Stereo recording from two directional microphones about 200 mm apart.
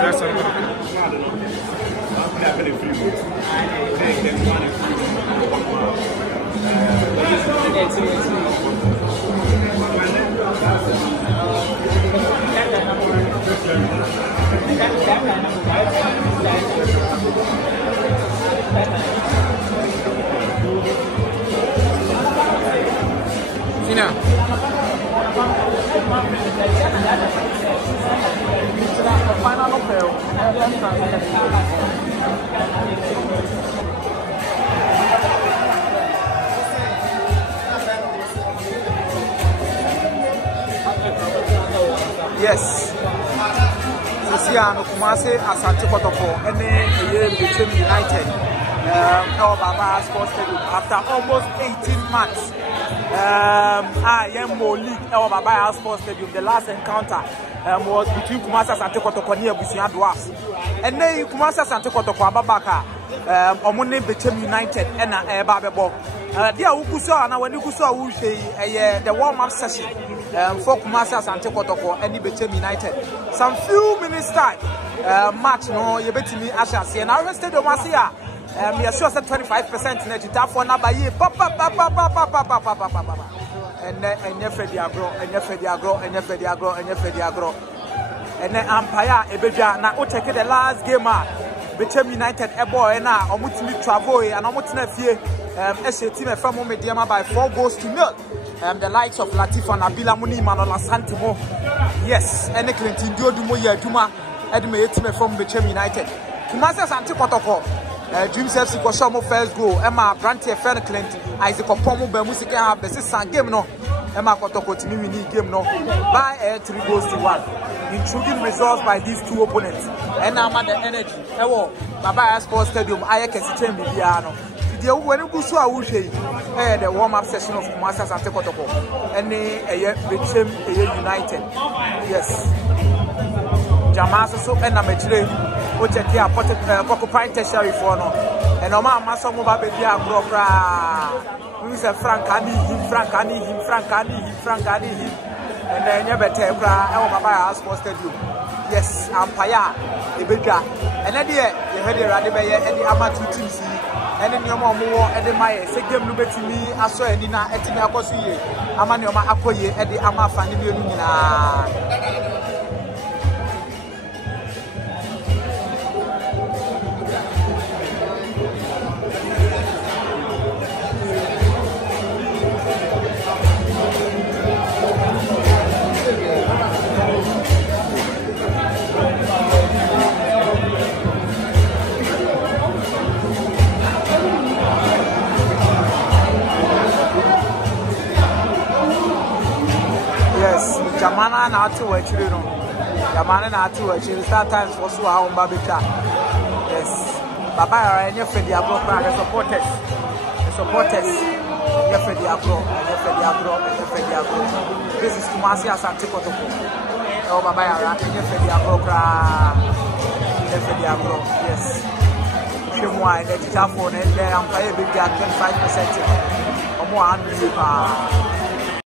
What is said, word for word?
That's all. Ina. Final hotel. Yes. Sisi ano Kumasi Asante Kotoko ene eye between United. Um, no Baba Sports Stadium after almost eighteen months. Um, I am more league El Baba Sports Stadium. The last encounter um, was between Kumasi Asante Kotoko near Busia Dwas. And then Kumasi Asante Kotoko Ababaka um Omune Between United and uh, Babebo. Uh, dear Ukuso and when Ukuso will say the warm-up session um, for Kumasi Asante Kotoko and Between United. Some few minutes time uh, match no you bet me Asha see and I stadium Asia. Um, yes, sure, twenty-five percent net it for now by year. Papa, papa, papa, papa, papa, papa, and then and then Freddy Agro, and then Freddy Agro, and then Freddy Agro, and then Freddy Agro, and then Empire Ebeja. Now, we take the last game out between United Ebo and now Omutimi Travel and Omutina Fie. Um, S A team from Mediama by four goals to nil. Um, the likes of Latifa Nabila Muni Manola Santimo. Yes, and the Clinton Diodumo Yaduma, Edme team from Between United. Kumasi Asante Kotoko. Uh, Dreams F C ko show first goal. Emma Branty Fan Clint Isaac Opomo Bemusi can have the second game no. Emma Kotoko to me win game no by uh, three goals to one. Intriguing results by these two opponents. And now man the energy. Ewo Baba Sports Stadium aye kesi tem bia no. The when go so awuhwe eh the warm up session of Kumasi Asante Kotoko. And eh Between United. Yes. Jamasa so and na metire o check here Porcupine Tertiary for no and o ma maso mo ba be dia agro kra we say Frank ani him Frank ani him Frank ani him Frank ani him and then you better kra e wo Baba Sports Stadium. Yes, Empire Ebega and then there you heard the rade be e the amatu teams and then you mo mo e the my say game no betimi aso ani na etimi akoso ye ama ne o ma akoye e the ama fani bi enu nyina. Jamana na atu wachiri no. Jamana na atu wachiri. Start times for so how Babita. Yes. Baba are any Freddy Agro the supporters. The supporters. Any Freddy Agro, any Freddy Agro, any Freddy Agro. This is Kumasi Asante Kotoko. Oh Baba are any Freddy Agro kra. Any Freddy Agro. Yes. Shemwa and the Jafone and the Empire big twenty-five percent. Omo anu pa.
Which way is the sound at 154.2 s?
15° left (ahead or behind).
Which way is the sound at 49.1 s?
15° left (ahead or behind).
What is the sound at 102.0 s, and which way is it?
Speech, 15° left (ahead or behind).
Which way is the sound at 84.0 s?
15° left (ahead or behind).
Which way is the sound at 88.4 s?
15° left (ahead or behind).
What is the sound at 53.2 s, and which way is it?
Speech, 15° left (ahead or behind).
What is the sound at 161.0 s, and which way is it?
Speech, 15° left (ahead or behind).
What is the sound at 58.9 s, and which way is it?
Speech, 15° left (ahead or behind).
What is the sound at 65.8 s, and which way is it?
A man's voice, 15° left (ahead or behind).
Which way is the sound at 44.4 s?
15° left (ahead or behind).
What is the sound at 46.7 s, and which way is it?
Speech, 50° left (ahead or behind).